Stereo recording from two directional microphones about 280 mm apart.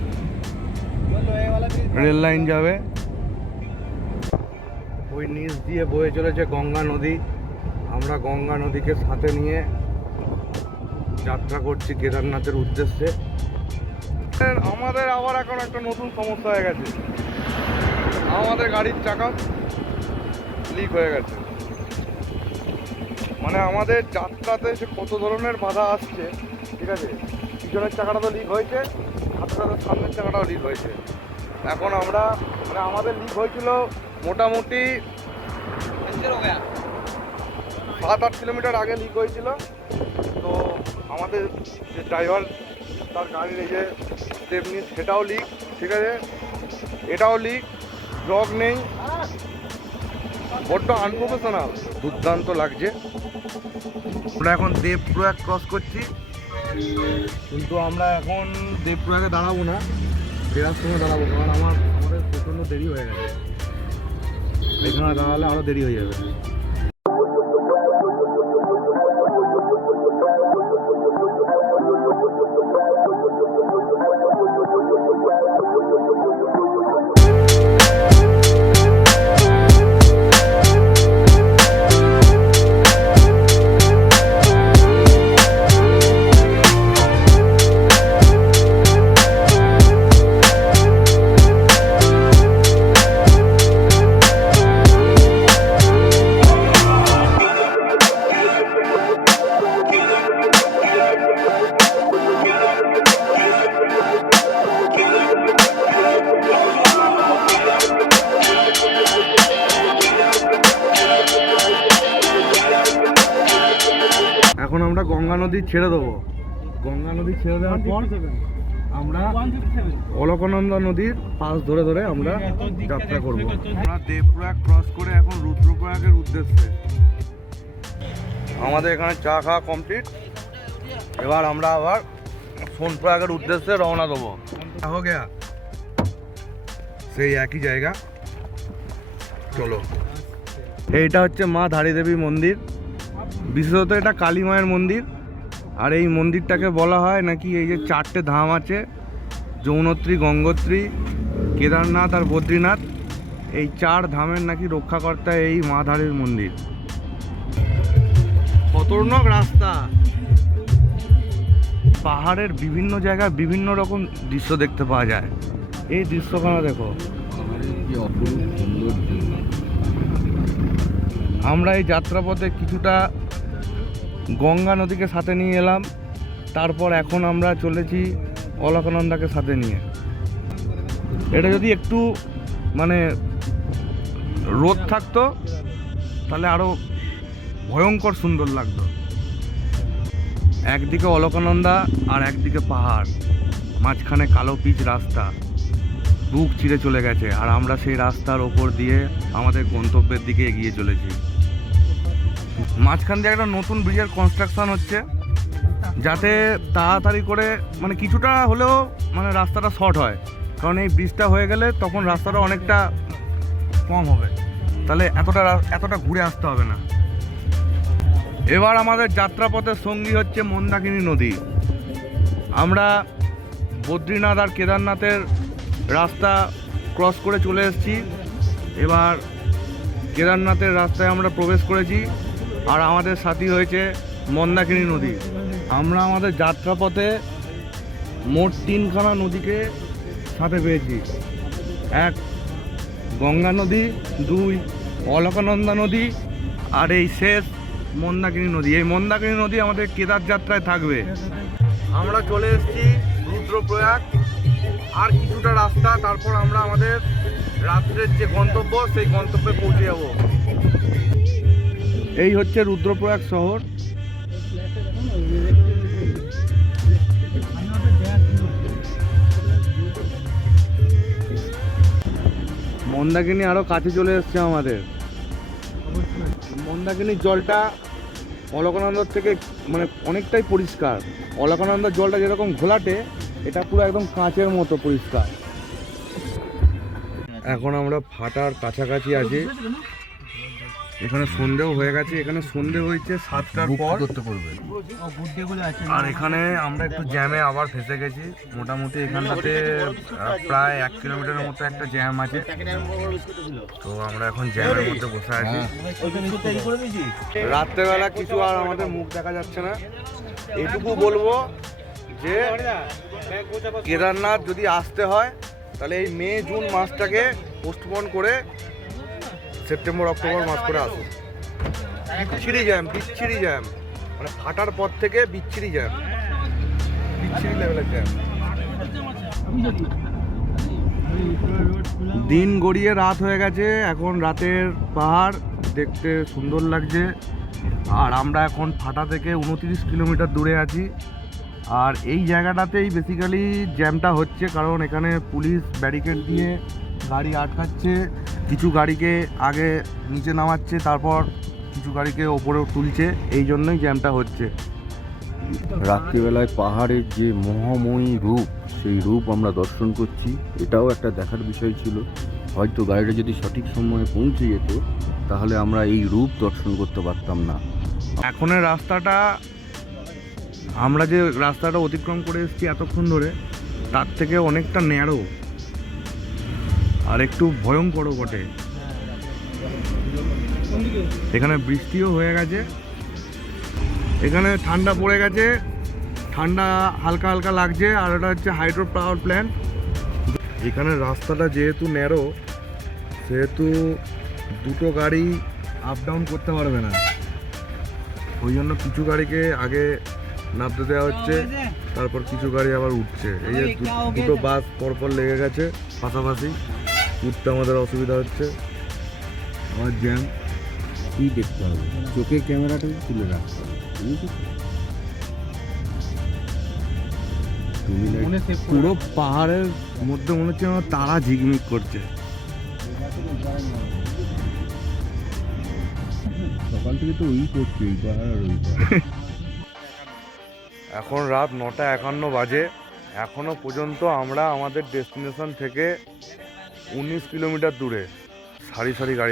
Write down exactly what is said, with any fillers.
Rail line যাবে, ওই নিচ দিয়ে বয়ে চলেছে গঙ্গা নদী। আমরা গঙ্গা নদীকে সাথে নিয়ে যাত্রা করছি কেদারনাথের উদ্দেশ্যে। আমাদের আবার এখন একটা নতুন সমস্যা হয়ে গেছে, আমাদের গাড়ির চাকা লিক হয়ে গেছে। মানে আমাদের যাত্রাতে যে কত ধরনের বাধা আসছে, ঠিক আছে, পিছনের চাকাটা তো লিক হয়েছে, সাথে সাথে সামনের চাকাটাও লিক হয়েছে। এখন আমরা মানে আমাদের লিক হয়েছিল মোটামুটি সাত আট কিলোমিটার আগে লিক হয়েছিল। তো আমাদের যে ড্রাইভার তার গাড়ির এই যে তেমনি সেটাও লিক, ঠিক আছে, এটাও লিক, জগ নেই, বড্ড আনপ্রফেশনাল। দুর্দান্ত লাগছে। আমরা এখন দেবপ্রয়াগ ক্রস করছি, কিন্তু আমরা এখন দেবপ্রয়াগে দাঁড়াবো না, ফেরার সময় দাঁড়াবো, কারণ আমার আমাদের প্রচণ্ড দেরি হয়ে গেছে। এখানে দাঁড়ালে আরও দেরি হয়ে যাবে। এখন আমরা গঙ্গা নদী ছেড়ে দেবো। গঙ্গা নদী ছেড়ে দেওয়ার পর আমরা অলকানন্দা নদীর পাশ ধরে ধরে আমরা যাত্রা করবো। আমরা দেবপ্রয়াগ ক্রস করে এখন রুদ্রপ্রয়াগের উদ্দেশ্যে। আমাদের এখানে চা খাওয়া কমপ্লিট, এবার আমরা আবার সোনপ্রয়াগের উদ্দেশ্যে রওনা দেবো। হো গেয়া সেই একই জায়গা, চলো। এইটা হচ্ছে মা ধারী দেবী মন্দির, বিশেষত এটা কালী মায়ের মন্দির। আর এই মন্দিরটাকে বলা হয় নাকি এই যে চারটে ধাম আছে, যমুনোত্রী, গঙ্গোত্রী, কেদারনাথ আর বদ্রীনাথ, এই চার ধামের নাকি রক্ষাকর্তা এই মা ধারীর মন্দির। খতরনাক রাস্তা, পাহাড়ের বিভিন্ন জায়গায় বিভিন্ন রকম দৃশ্য দেখতে পাওয়া যায়। এই দৃশ্যখানা দেখো, কি অপরূপ সুন্দর। আমরা এই যাত্রাপথে কিছুটা গঙ্গা নদীকে সাথে নিয়ে এলাম, তারপর এখন আমরা চলেছি অলকানন্দাকে সাথে নিয়ে। এটা যদি একটু মানে রোদ থাকতো তাহলে আরও ভয়ঙ্কর সুন্দর লাগতো। একদিকে অলকানন্দা আর একদিকে পাহাড়, মাঝখানে কালো পিচ রাস্তা, বুক চিরে চলে গেছে। আর আমরা সেই রাস্তার ওপর দিয়ে আমাদের গন্তব্যের দিকে এগিয়ে চলেছি। মাঝখান দিয়ে একটা নতুন ব্রিজের কনস্ট্রাকশন হচ্ছে, যাতে তাড়াতাড়ি করে মানে কিছুটা হলেও মানে রাস্তাটা শর্ট হয়, কারণ এই ব্রিজটা হয়ে গেলে তখন রাস্তাটা অনেকটা কম হবে, তাহলে এতটা এতটা ঘুরে আসতে হবে না। এবার আমাদের যাত্রাপথের সঙ্গী হচ্ছে মন্দাকিনী নদী। আমরা বদ্রীনাথ আর কেদারনাথের রাস্তা ক্রস করে চলে এসেছি, এবার কেদারনাথের রাস্তায় আমরা প্রবেশ করেছি। আর আমাদের সাথী হয়েছে মন্দাকিনী নদী। আমরা আমাদের যাত্রাপথে মোট তিনখানা নদীকে সাথে পেয়েছি। এক গঙ্গা নদী, দুই অলকানন্দা নদী, আর এই শেষ মন্দাকিনী নদী। এই মন্দাকিনী নদী আমাদের কেদার যাত্রায় থাকবে। আমরা চলে এসেছি রুদ্রপ্রয়াগ, আর কিছুটা রাস্তা, তারপর আমরা আমাদের রাত্রের যে গন্তব্য সেই গন্তব্যে পৌঁছে যাব। এই হচ্ছে রুদ্রপ্রয়াগ শহর। মন্দাকিনী আরও কাছে চলে এসছে আমাদের। মন্দাকিনীর জলটা অলকানন্দার থেকে মানে অনেকটাই পরিষ্কার। অলকানন্দার জলটা যেরকম ঘোলাটে, এটা পুরো একদম কাঁচের মতো পরিষ্কার। এখন আমরা ফাটার কাছাকাছি আছি। এখানে সন্ধেও হয়ে গেছে। এখানে সন্ধে হয়েছে সাতটার পর করতে পড়বে। আর এখানে আমরা একটু জ্যামে আবার ফেসে গেছি। মোটামুটি এখানটাতে প্রায় এক কিলোমিটারের মতো একটা জ্যাম আছে। তো আমরা এখন জ্যামের মধ্যে বসে আছি। রাত্রেবেলা কিছু আর আমাদের মুখ দেখা যাচ্ছে না। এটুকু বলবো যে কেদারনাথ যদি আসতে হয় তাহলে এই মে জুন মাসটাকে পোস্টপোন করে সেপ্টেম্বর অক্টোবর মাস করে আসুন। বিচ্ছিরি জ্যাম, বিচ্ছিরি জ্যাম, মানে ফাটার পর থেকে বিচ্ছিরি জ্যাম, বিচ্ছিরি লেভেলের জ্যাম। দিন গড়িয়ে রাত হয়ে গেছে। এখন রাতের পাহাড় দেখতে সুন্দর লাগছে। আর আমরা এখন ফাটা থেকে উনত্রিশ কিলোমিটার দূরে আছি। আর এই জায়গাটাতেই বেসিক্যালি জ্যামটা হচ্ছে, কারণ এখানে পুলিশ ব্যারিকেড দিয়ে গাড়ি আটকাচ্ছে। কিছু গাড়িকে আগে নিচে নামাচ্ছে, তারপর কিছু গাড়িকে ওপরে তুলছে। এই জন্যই জ্যামটা হচ্ছে। রাত্রিবেলায় পাহাড়ের যে মহাময়ী রূপ, সেই রূপ আমরা দর্শন করছি। এটাও একটা দেখার বিষয় ছিল। হয়তো গাড়িটা যদি সঠিক সময়ে পৌঁছে যেত তাহলে আমরা এই রূপ দর্শন করতে পারতাম না। এখনের রাস্তাটা, আমরা যে রাস্তাটা অতিক্রম করে এসেছি এতক্ষণ ধরে, তার থেকে অনেকটা ন্যারো আর একটু ভয়ঙ্করও বটে। এখানে বৃষ্টিও হয়ে গেছে। এখানে ঠান্ডা পড়ে গেছে, ঠান্ডা হালকা হালকা লাগছে। আর এটা হচ্ছে হাইড্রো পাওয়ার প্ল্যান্ট। এখানে রাস্তাটা যেহেতু ন্যারো, সেহেতু দুটো গাড়ি আপ ডাউন করতে পারবে না। ওই জন্য কিছু গাড়িকে আগে নামতে দেওয়া হচ্ছে, তারপর কিছু গাড়ি আবার উঠছে। এই যে দুটো বাস পরপর লেগে গেছে পাশাপাশি, উঠতে আমাদের অসুবিধা হচ্ছে। আমার জ্যাম কি দেখতে হবে, চোখে ক্যামেরাটা তুলে রাখতে হবে। পুরো পাহাড়ের মধ্যে মনে হচ্ছে আমার তারা ঝিকমিক করছে। সকাল থেকে তো ওই করছে, এই পাহাড় আর ওই পাহাড়। এখন রাত নটা একান্ন বাজে। এখনো পর্যন্ত আমরা আমাদের ডেস্টিনেশন থেকে উনিশ কিলোমিটার দূরে। সারি সারি গাড়ি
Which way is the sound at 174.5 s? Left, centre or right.
Centre.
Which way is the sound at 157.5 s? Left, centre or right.
Centre.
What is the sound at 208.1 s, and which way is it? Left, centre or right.
Speech, centre.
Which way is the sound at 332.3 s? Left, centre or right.
Centre.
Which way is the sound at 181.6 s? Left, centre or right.
Right.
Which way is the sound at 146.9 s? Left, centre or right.
Centre.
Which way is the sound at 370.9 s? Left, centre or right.
Centre.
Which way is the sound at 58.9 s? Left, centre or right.
Left.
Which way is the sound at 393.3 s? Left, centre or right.
Centre.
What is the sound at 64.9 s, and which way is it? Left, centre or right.
Speech, left.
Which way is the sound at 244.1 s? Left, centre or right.
Centre.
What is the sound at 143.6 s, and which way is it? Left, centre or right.
Speech, centre.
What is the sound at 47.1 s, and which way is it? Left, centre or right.
Speech, centre.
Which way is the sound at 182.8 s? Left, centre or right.
Centre.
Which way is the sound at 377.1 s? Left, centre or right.
Centre.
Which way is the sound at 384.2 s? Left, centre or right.
Centre.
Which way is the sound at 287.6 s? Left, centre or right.
Centre.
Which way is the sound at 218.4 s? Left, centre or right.
Centre.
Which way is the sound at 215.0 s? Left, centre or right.
Centre.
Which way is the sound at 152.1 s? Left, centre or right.
Centre.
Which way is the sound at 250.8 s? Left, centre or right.
Centre.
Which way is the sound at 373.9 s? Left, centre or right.
Centre.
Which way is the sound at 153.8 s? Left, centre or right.
Centre.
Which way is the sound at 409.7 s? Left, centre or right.
Centre.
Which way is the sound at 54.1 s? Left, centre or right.
Centre.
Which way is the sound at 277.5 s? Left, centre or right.
Centre.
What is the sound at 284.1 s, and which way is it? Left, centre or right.
Speech, right.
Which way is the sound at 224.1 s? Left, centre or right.
Centre.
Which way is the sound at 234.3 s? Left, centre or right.
Right.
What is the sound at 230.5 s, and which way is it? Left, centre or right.
Speech, centre.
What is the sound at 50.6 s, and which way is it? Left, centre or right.
Speech, centre.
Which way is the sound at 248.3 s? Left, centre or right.
Centre.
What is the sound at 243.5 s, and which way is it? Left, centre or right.
Speech, centre.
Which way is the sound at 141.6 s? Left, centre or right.
Centre.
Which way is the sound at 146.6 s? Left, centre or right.
Centre.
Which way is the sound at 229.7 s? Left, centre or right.
Centre.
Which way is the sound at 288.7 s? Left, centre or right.
Right.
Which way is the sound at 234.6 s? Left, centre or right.
Centre.